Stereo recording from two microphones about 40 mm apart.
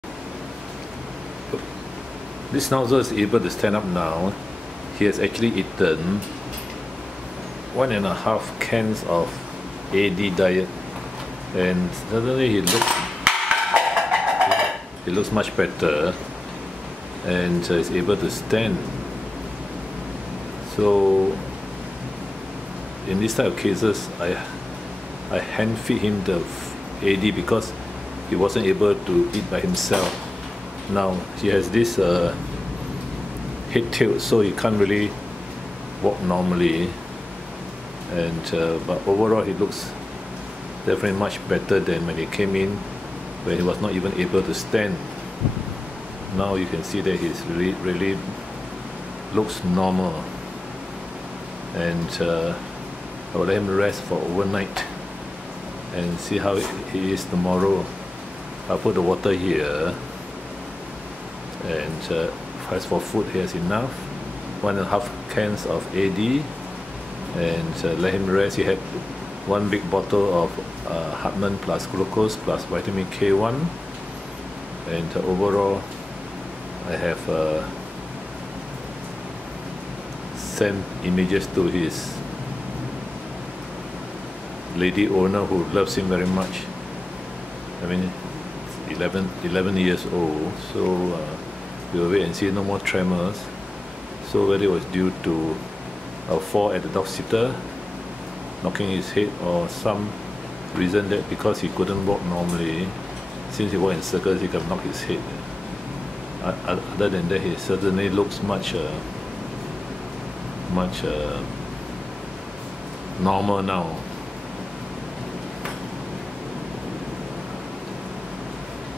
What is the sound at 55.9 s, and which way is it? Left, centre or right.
Speech, centre.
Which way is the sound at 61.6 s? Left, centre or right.
Centre.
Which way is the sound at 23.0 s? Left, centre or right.
Centre.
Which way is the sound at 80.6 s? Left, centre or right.
Centre.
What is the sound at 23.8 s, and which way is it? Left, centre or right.
Speech, centre.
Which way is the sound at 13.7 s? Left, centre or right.
Right.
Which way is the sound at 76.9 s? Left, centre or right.
Centre.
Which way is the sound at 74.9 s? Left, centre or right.
Centre.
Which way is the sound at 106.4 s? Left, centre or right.
Centre.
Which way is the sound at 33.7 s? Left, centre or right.
Centre.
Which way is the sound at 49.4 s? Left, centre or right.
Centre.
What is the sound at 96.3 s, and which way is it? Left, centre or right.
Speech, centre.